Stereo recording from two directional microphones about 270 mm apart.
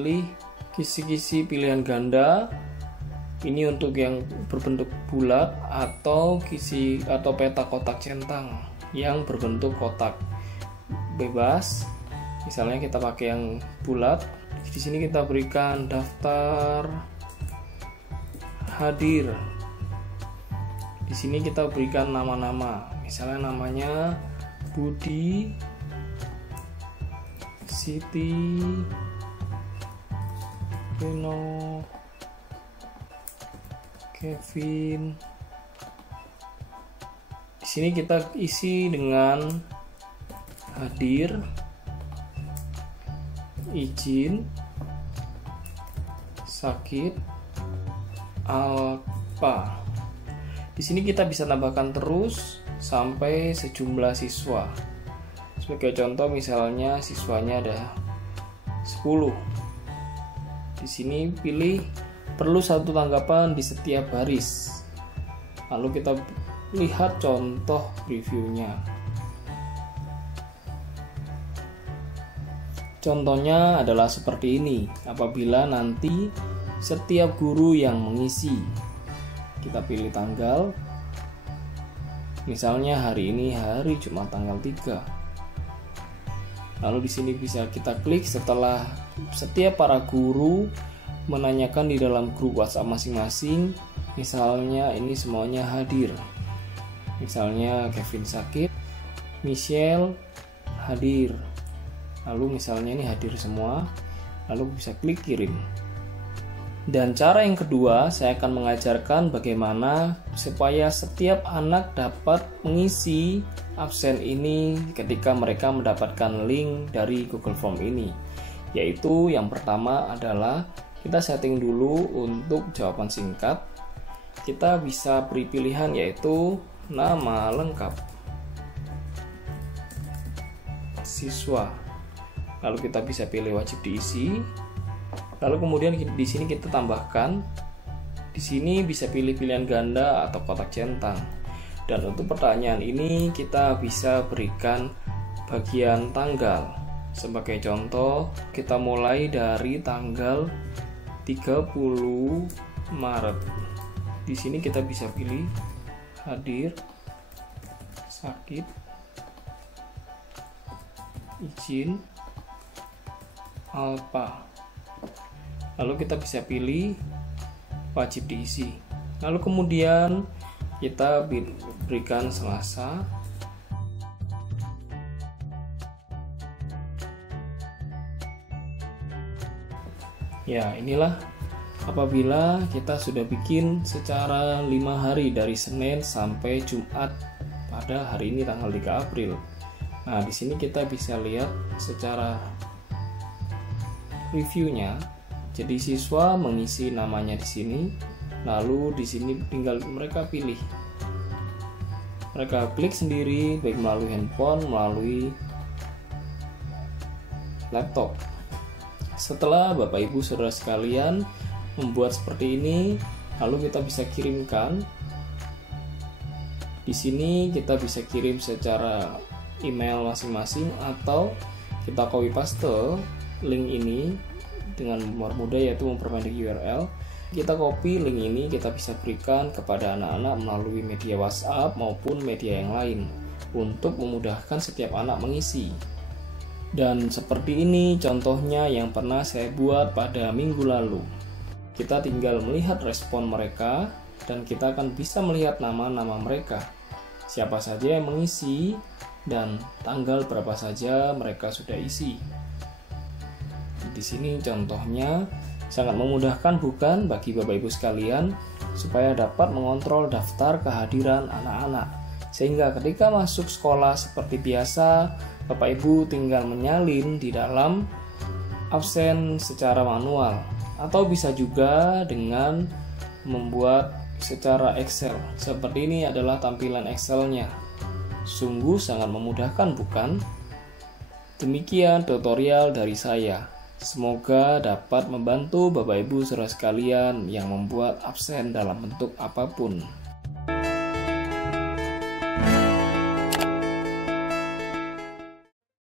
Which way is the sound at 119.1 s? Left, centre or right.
Right.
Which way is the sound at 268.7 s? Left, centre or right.
Right.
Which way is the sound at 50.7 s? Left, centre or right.
Right.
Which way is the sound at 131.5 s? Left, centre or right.
Centre.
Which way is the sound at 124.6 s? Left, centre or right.
Right.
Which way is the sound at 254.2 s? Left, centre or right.
Right.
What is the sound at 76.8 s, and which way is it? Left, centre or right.
Speech, right.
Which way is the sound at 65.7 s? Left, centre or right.
Right.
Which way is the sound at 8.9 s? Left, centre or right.
Right.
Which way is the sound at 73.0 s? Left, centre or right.
Right.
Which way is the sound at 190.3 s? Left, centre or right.
Right.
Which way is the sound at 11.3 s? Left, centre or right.
Right.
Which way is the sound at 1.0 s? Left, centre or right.
Right.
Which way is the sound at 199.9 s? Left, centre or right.
Right.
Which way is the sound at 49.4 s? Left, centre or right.
Right.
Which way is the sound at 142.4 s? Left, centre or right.
Right.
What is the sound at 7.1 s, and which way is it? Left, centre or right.
Music, right.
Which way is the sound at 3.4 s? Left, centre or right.
Right.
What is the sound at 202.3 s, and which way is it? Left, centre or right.
Speech, right.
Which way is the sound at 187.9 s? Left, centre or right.
Right.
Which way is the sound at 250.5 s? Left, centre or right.
Right.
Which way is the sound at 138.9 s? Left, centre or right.
Right.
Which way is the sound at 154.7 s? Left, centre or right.
Right.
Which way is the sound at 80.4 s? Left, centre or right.
Right.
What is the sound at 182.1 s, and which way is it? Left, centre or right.
Speech, right.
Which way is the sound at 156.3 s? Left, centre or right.
Right.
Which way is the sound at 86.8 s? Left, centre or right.
Right.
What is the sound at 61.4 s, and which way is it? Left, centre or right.
Speech, right.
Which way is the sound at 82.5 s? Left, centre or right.
Right.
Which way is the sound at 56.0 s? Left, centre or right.
Right.